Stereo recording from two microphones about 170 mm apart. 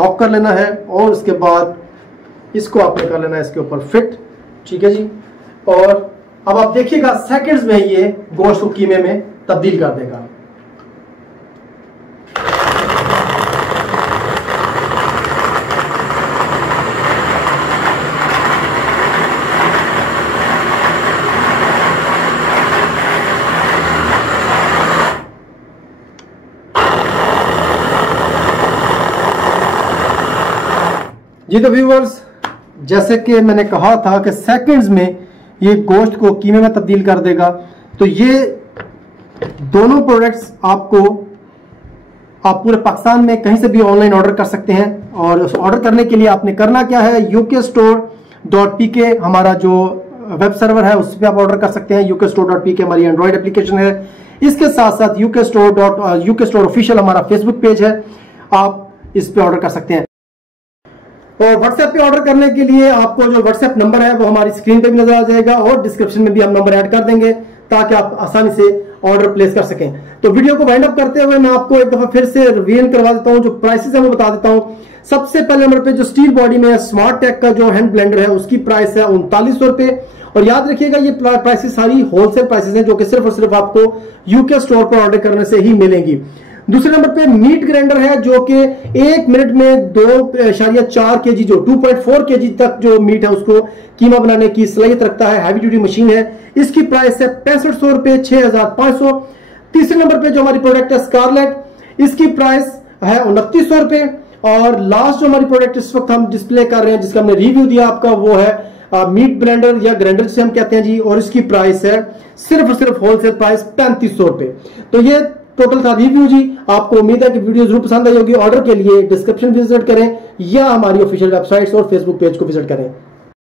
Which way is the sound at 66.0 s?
50° left (ahead or behind).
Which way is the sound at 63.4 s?
60° left (ahead or behind).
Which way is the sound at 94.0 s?
35° left (ahead or behind).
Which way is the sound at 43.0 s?
15° left (ahead or behind).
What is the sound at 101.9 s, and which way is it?
Speech, 50° left (ahead or behind).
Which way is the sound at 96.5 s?
60° left (ahead or behind).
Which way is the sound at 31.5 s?
Centre (ahead or behind).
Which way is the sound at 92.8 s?
50° left (ahead or behind).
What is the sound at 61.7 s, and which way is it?
Speech, 55° left (ahead or behind).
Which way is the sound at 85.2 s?
60° left (ahead or behind).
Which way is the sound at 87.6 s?
50° left (ahead or behind).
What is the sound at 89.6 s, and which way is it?
Speech, 55° left (ahead or behind).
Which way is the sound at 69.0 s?
50° left (ahead or behind).